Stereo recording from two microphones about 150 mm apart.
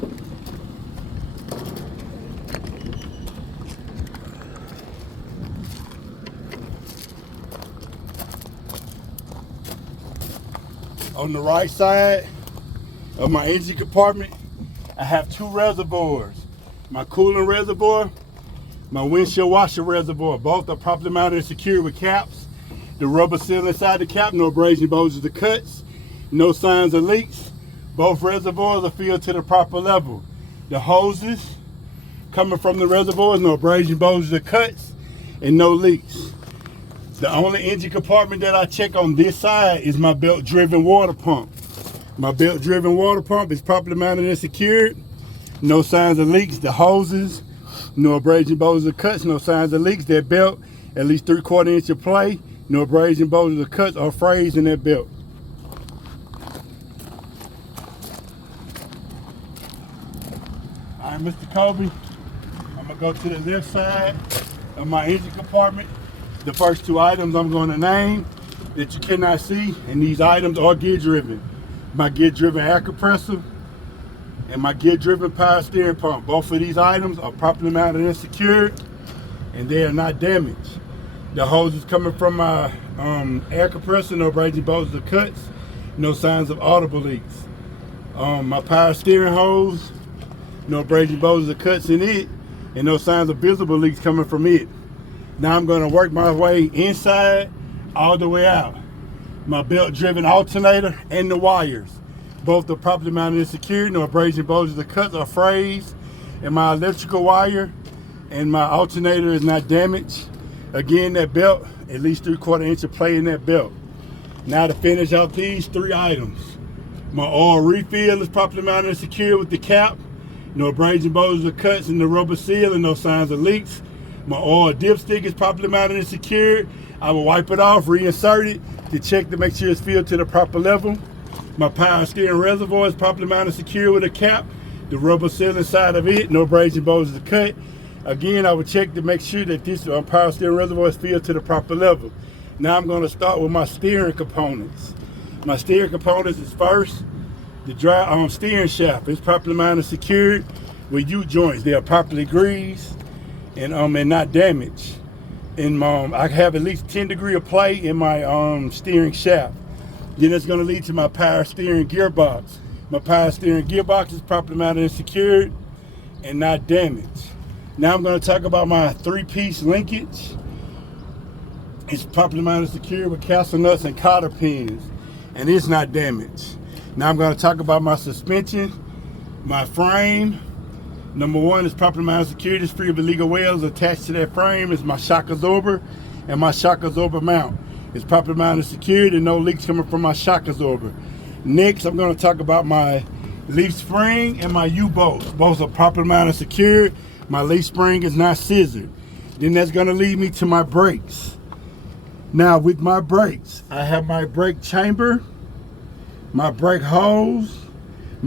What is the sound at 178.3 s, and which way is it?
A man's voice, 45° right (ahead or behind).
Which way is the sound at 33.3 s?
25° right (ahead or behind).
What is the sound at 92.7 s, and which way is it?
Speech, 25° right (ahead or behind).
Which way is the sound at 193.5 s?
70° right (ahead or behind).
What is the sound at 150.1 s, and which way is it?
A man's voice, 20° right (ahead or behind).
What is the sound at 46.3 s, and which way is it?
A man's voice, 50° right (ahead or behind).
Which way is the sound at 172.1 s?
40° right (ahead or behind).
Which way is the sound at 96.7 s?
45° right (ahead or behind).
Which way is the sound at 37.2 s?
45° right (ahead or behind).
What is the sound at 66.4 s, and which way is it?
Speech, 30° right (ahead or behind).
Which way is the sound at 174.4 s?
40° right (ahead or behind).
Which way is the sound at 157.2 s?
15° right (ahead or behind).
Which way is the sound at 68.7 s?
30° right (ahead or behind).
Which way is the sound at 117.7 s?
55° right (ahead or behind).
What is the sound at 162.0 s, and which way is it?
A man's voice, 20° right (ahead or behind).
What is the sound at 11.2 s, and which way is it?
A man's voice, 35° right (ahead or behind).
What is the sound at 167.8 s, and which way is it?
Speech, 25° right (ahead or behind).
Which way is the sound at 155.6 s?
10° right (ahead or behind).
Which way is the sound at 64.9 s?
45° right (ahead or behind).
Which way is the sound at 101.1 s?
20° right (ahead or behind).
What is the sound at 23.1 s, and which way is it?
Speech, 35° right (ahead or behind).